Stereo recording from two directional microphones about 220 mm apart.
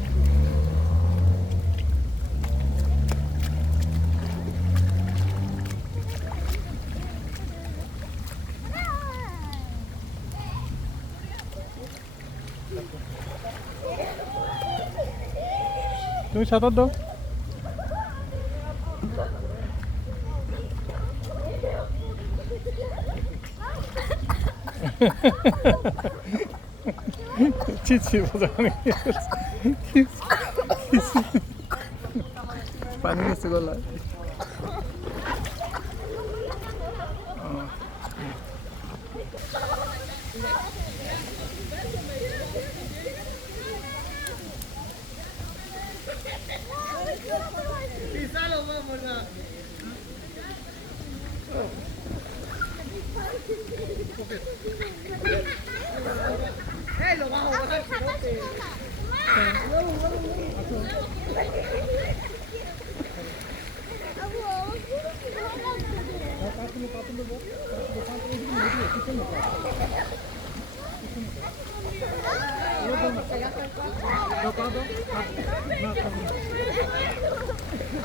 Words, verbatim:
Yung shoutout daw. Cici 보자는 반응이 쓰걸라.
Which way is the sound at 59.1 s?
45° right (ahead or behind).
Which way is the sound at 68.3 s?
45° right (ahead or behind).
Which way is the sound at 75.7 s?
50° right (ahead or behind).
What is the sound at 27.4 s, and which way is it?
Speech, 10° left (ahead or behind).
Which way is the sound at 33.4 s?
15° left (ahead or behind).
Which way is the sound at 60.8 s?
50° right (ahead or behind).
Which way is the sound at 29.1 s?
10° left (ahead or behind).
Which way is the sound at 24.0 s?
5° left (ahead or behind).